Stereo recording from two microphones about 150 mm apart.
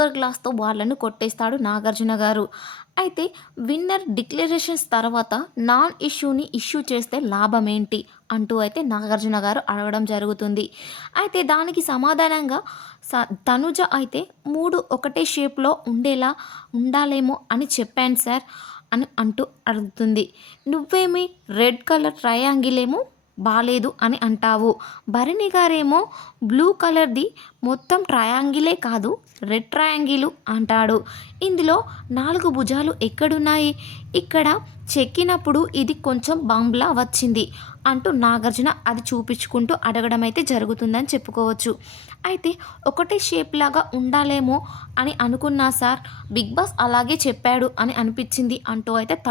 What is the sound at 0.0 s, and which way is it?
A woman's voice, 30° left (ahead or behind).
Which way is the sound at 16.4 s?
35° left (ahead or behind).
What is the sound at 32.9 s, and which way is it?
A woman's voice, 45° left (ahead or behind).